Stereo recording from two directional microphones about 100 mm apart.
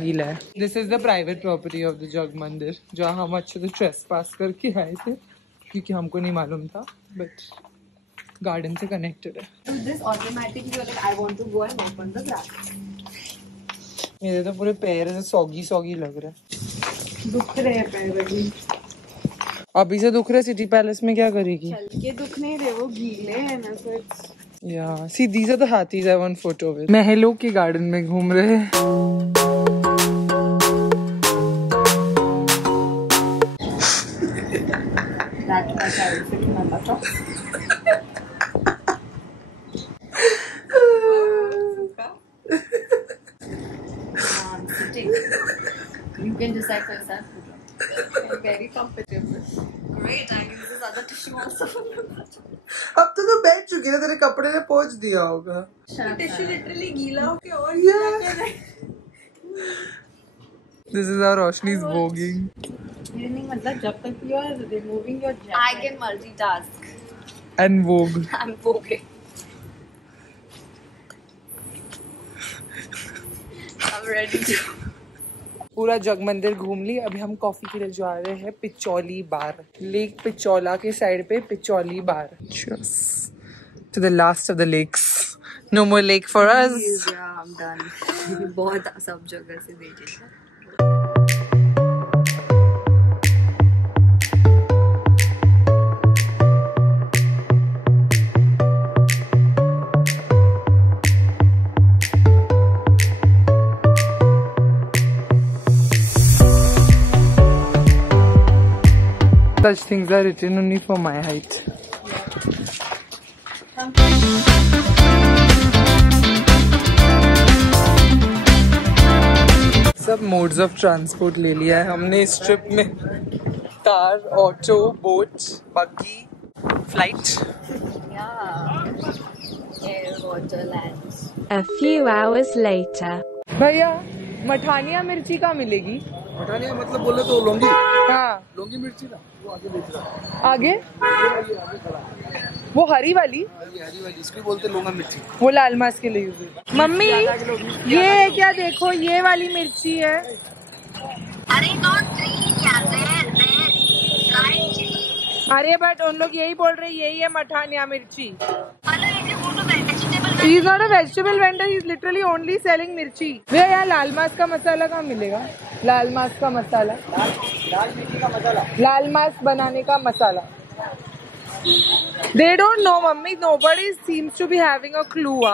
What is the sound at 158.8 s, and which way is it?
Music, 15° right (ahead or behind).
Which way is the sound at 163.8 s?
15° right (ahead or behind).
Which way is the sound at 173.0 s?
5° right (ahead or behind).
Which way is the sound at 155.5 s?
25° left (ahead or behind).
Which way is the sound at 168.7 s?
15° right (ahead or behind).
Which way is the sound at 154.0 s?
20° left (ahead or behind).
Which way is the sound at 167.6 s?
15° left (ahead or behind).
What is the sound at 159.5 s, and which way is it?
Vehicle, 15° right (ahead or behind).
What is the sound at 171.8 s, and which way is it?
A woman's voice, 15° left (ahead or behind).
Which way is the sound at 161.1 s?
15° left (ahead or behind).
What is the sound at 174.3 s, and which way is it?
A woman's voice, 15° left (ahead or behind).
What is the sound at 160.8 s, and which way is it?
Speech, centre (ahead or behind).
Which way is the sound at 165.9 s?
15° right (ahead or behind).